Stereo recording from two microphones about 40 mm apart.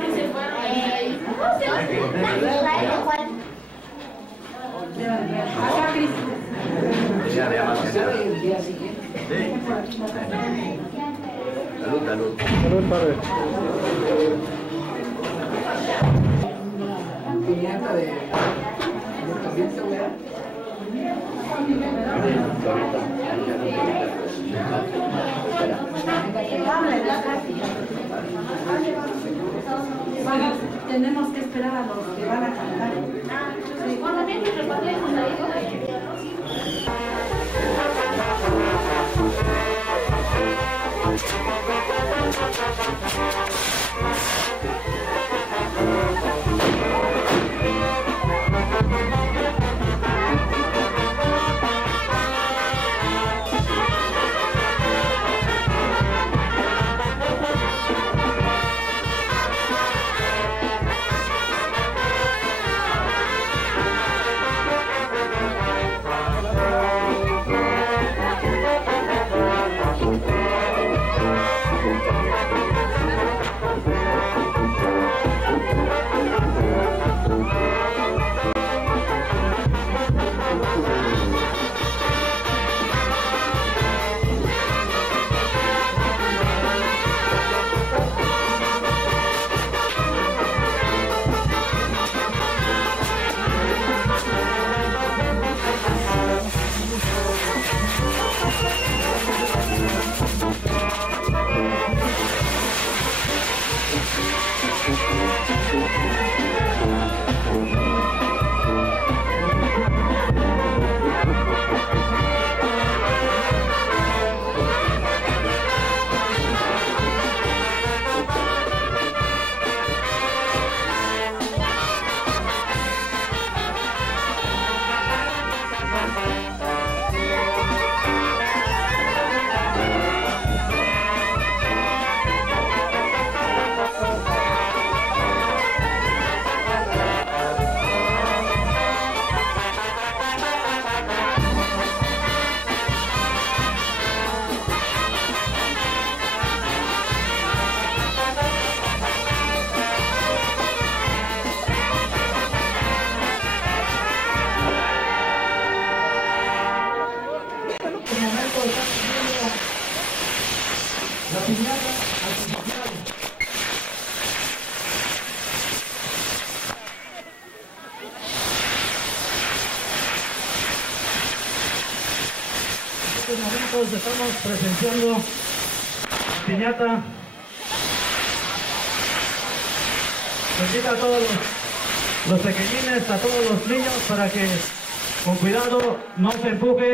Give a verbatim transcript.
Salud, salud. Salud, padre. Piñata de ayuntamiento, ¿verdad? Tenemos que esperar a los que van a cantar. Bueno, bien, que repartimos ahí. La piñata artificial. En estos momentos estamos presenciando la piñata. Invita a todos los, los pequeñines, a todos los niños para que con cuidado no se empuje.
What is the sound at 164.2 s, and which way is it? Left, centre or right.
Waves, left.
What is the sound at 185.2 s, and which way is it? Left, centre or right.
Speech, left.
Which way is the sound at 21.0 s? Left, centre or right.
Left.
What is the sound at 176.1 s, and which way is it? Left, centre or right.
Gunshot, left.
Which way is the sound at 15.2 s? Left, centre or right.
Left.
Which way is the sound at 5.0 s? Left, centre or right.
Left.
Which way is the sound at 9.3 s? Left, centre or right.
Left.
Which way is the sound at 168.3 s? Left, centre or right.
Left.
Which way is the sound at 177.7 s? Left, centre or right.
Left.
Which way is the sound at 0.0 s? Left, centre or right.
Left.